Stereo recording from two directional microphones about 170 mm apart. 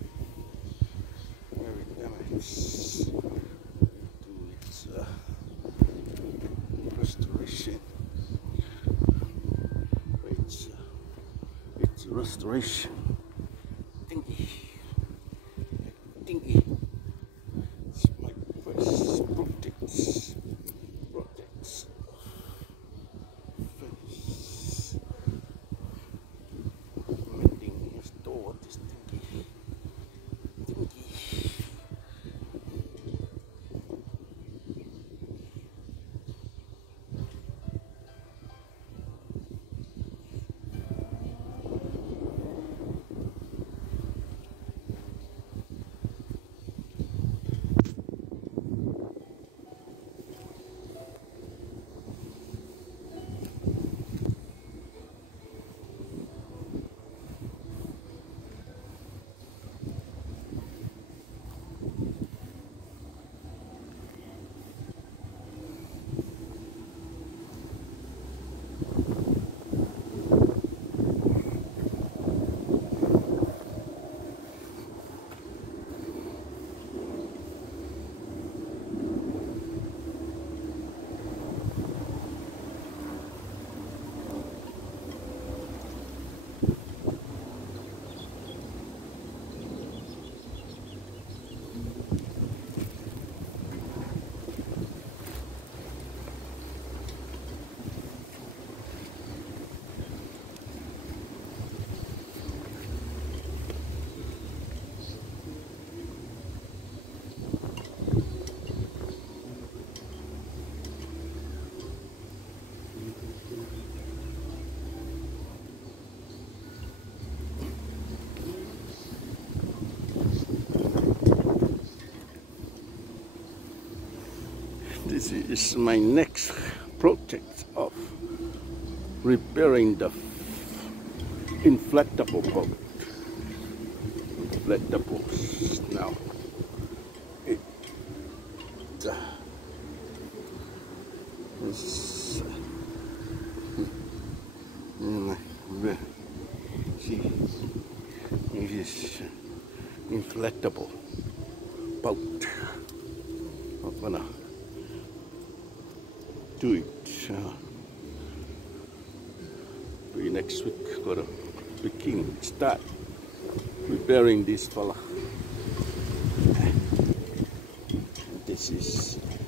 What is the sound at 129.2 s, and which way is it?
Speech, 5° right (ahead or behind).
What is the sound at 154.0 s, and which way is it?
Speech, 10° right (ahead or behind).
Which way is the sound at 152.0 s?
15° right (ahead or behind).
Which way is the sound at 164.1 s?
10° right (ahead or behind).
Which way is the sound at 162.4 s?
5° right (ahead or behind).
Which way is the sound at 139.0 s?
25° right (ahead or behind).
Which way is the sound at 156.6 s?
10° right (ahead or behind).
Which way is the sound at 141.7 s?
20° right (ahead or behind).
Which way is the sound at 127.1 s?
5° right (ahead or behind).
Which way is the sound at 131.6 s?
5° right (ahead or behind).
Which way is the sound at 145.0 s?
15° right (ahead or behind).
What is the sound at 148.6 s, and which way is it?
Speech, 5° right (ahead or behind).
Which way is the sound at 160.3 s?
Centre (ahead or behind).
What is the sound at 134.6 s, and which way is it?
Speech, 5° right (ahead or behind).